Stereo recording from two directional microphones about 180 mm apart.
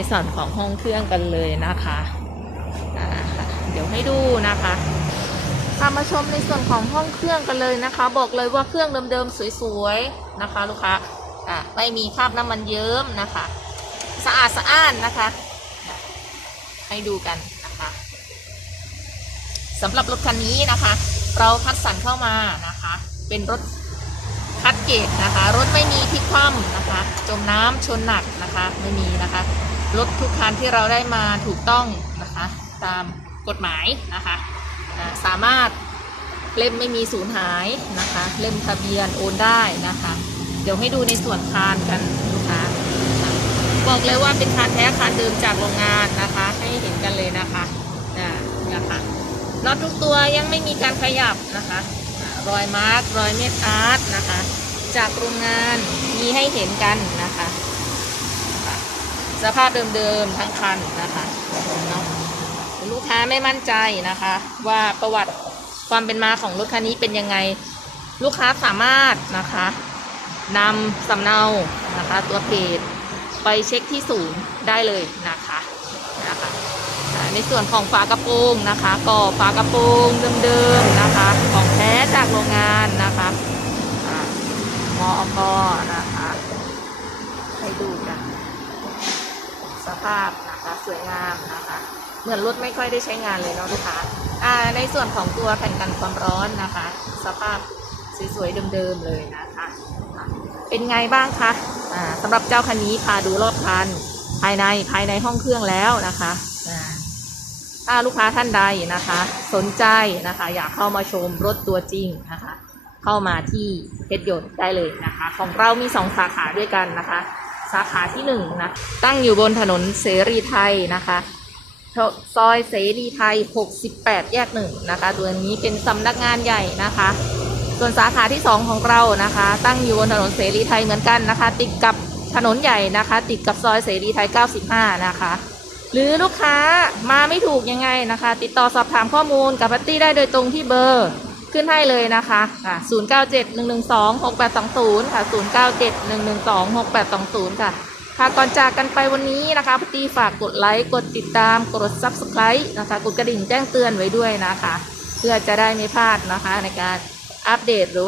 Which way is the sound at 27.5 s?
25° left (ahead or behind).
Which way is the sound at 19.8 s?
20° left (ahead or behind).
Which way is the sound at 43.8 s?
5° left (ahead or behind).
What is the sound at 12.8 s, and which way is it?
Speech, 5° right (ahead or behind).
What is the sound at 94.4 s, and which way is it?
Speech, 10° right (ahead or behind).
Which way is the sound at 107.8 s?
5° left (ahead or behind).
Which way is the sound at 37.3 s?
20° left (ahead or behind).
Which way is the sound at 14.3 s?
15° left (ahead or behind).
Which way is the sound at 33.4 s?
5° right (ahead or behind).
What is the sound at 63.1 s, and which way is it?
A woman's voice, centre (ahead or behind).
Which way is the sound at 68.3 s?
5° left (ahead or behind).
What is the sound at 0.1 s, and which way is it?
Speech, 10° left (ahead or behind).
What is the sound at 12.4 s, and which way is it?
Speech, 15° left (ahead or behind).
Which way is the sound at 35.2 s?
15° left (ahead or behind).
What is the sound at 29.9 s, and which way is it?
Speech, 15° left (ahead or behind).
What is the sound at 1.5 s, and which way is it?
Speech, 10° left (ahead or behind).